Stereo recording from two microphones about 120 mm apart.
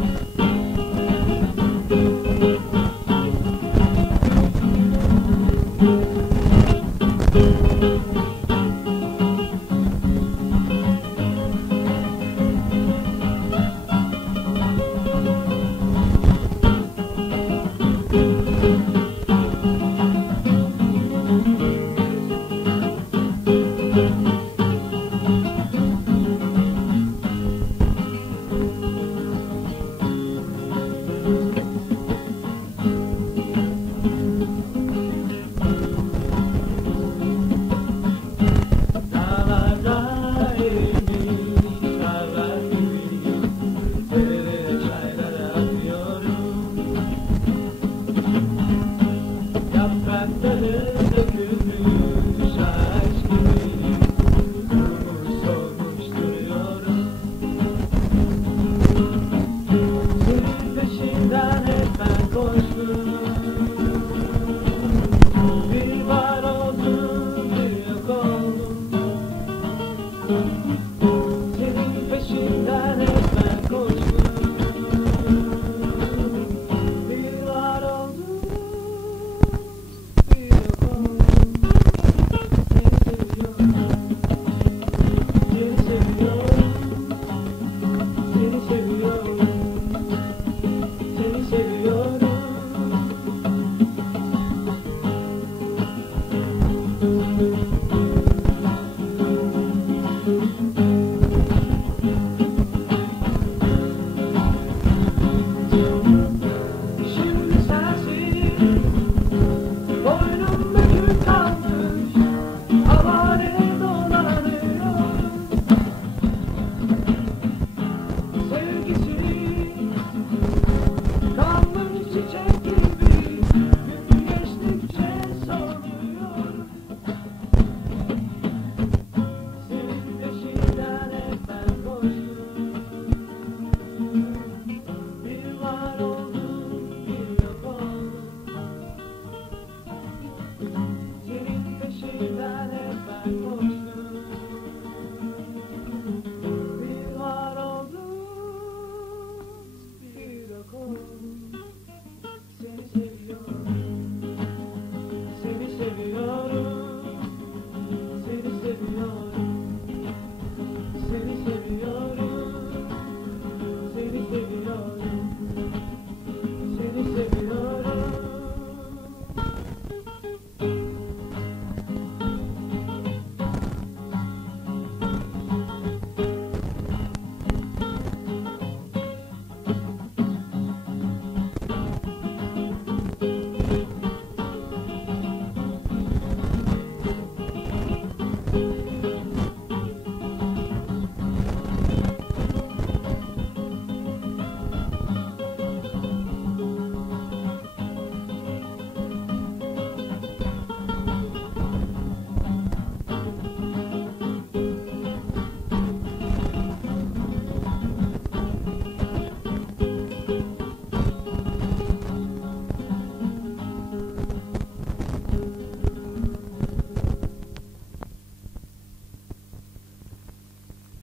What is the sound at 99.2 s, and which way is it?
Music, 45° left (ahead or behind).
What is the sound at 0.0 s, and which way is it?
Music, 50° left (ahead or behind).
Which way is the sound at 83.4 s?
40° left (ahead or behind).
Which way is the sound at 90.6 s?
45° left (ahead or behind).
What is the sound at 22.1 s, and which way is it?
Music, 40° left (ahead or behind).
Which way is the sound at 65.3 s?
45° left (ahead or behind).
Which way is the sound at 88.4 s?
45° left (ahead or behind).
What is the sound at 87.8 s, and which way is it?
Music, 45° left (ahead or behind).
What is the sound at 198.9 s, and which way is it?
Music, 40° left (ahead or behind).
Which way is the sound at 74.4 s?
45° left (ahead or behind).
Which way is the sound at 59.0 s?
45° left (ahead or behind).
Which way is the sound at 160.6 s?
40° left (ahead or behind).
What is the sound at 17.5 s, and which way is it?
Music, 45° left (ahead or behind).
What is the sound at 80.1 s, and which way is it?
Music, centre (ahead or behind).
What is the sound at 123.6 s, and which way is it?
Music, 45° left (ahead or behind).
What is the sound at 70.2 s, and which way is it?
Music, 45° left (ahead or behind).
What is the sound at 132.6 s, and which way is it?
Music, 45° left (ahead or behind).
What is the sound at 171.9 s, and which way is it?
Music, 45° left (ahead or behind).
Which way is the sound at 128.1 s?
45° left (ahead or behind).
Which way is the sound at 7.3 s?
45° left (ahead or behind).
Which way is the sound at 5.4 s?
45° left (ahead or behind).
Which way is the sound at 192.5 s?
40° left (ahead or behind).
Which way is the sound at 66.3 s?
45° left (ahead or behind).